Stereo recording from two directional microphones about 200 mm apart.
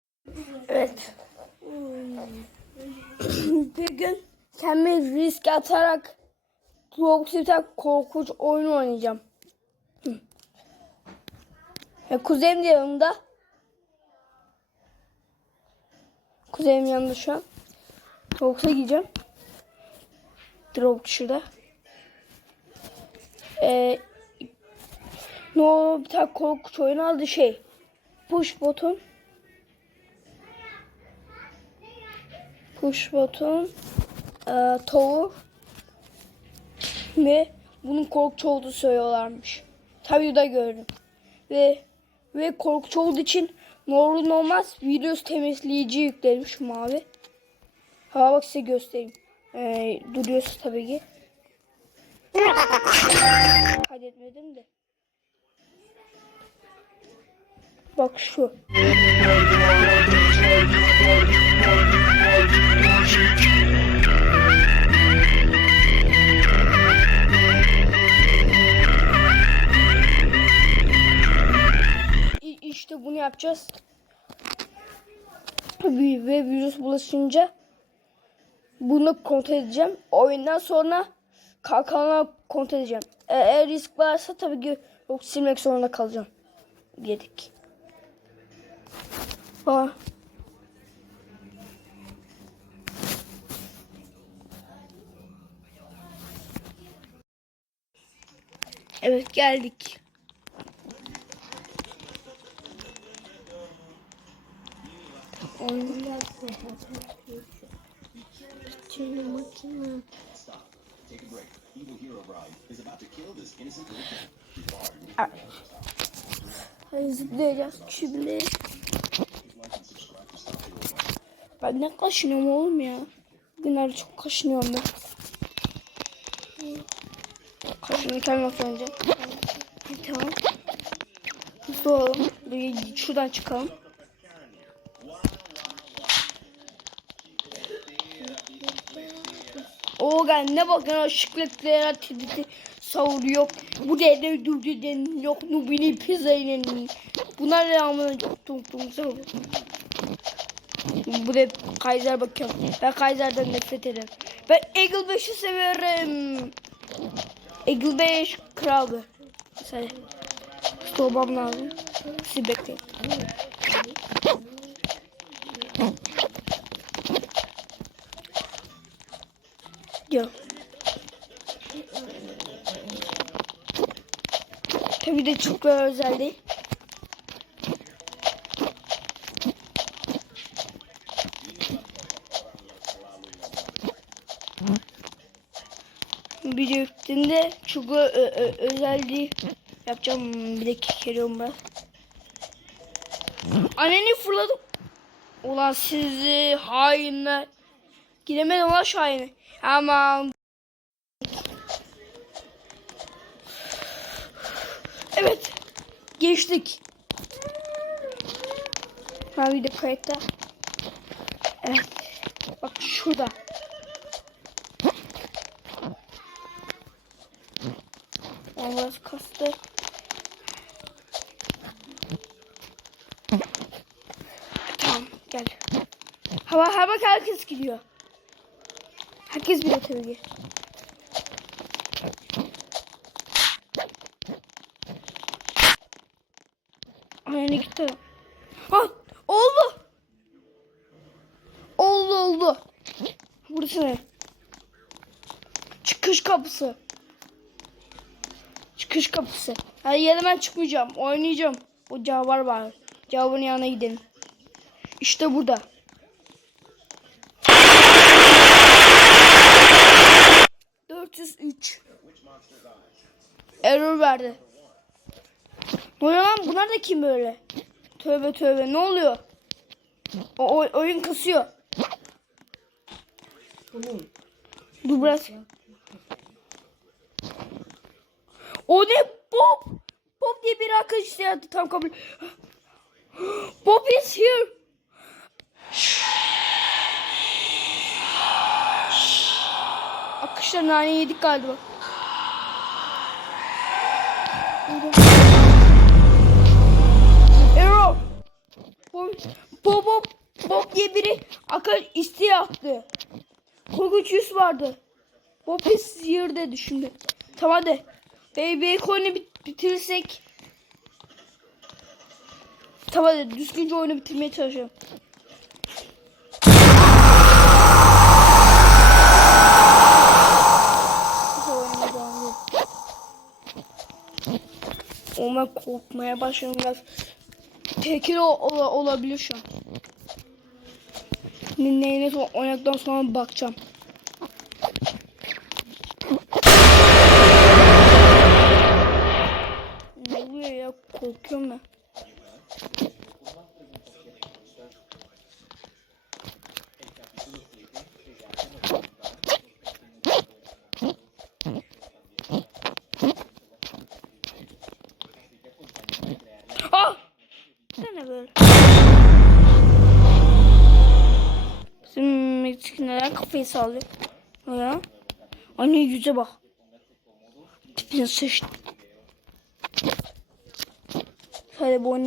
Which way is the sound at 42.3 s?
Centre (ahead or behind).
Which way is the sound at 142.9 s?
5° left (ahead or behind).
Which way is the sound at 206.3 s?
15° left (ahead or behind).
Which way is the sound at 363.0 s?
15° left (ahead or behind).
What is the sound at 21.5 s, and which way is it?
Music, centre (ahead or behind).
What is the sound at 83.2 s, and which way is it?
A woman's voice, 20° left (ahead or behind).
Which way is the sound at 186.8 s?
5° left (ahead or behind).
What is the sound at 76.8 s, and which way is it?
A woman's voice, 15° left (ahead or behind).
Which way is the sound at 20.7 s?
15° left (ahead or behind).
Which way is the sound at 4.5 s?
15° left (ahead or behind).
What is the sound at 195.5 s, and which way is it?
A woman's voice, centre (ahead or behind).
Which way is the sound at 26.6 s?
Centre (ahead or behind).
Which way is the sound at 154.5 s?
5° left (ahead or behind).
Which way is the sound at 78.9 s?
15° left (ahead or behind).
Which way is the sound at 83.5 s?
Centre (ahead or behind).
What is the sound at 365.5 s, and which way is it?
A woman's voice, 5° left (ahead or behind).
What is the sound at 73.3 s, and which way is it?
A woman's voice, centre (ahead or behind).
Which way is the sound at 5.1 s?
Centre (ahead or behind).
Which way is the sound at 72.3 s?
Centre (ahead or behind).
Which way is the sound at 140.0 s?
Centre (ahead or behind).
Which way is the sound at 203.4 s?
30° left (ahead or behind).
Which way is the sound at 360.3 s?
15° left (ahead or behind).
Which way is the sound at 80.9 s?
Centre (ahead or behind).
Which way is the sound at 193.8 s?
Centre (ahead or behind).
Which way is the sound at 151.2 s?
10° left (ahead or behind).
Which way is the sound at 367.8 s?
Centre (ahead or behind).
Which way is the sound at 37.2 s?
Centre (ahead or behind).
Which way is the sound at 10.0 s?
Centre (ahead or behind).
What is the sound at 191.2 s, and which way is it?
Speech, 15° left (ahead or behind).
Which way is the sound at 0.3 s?
10° left (ahead or behind).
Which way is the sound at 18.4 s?
10° left (ahead or behind).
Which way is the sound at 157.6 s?
10° left (ahead or behind).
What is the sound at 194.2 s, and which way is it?
Speech, 15° left (ahead or behind).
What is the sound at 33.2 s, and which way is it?
Speech, 5° left (ahead or behind).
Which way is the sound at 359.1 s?
Centre (ahead or behind).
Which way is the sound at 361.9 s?
Centre (ahead or behind).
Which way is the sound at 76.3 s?
5° right (ahead or behind).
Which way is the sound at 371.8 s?
15° left (ahead or behind).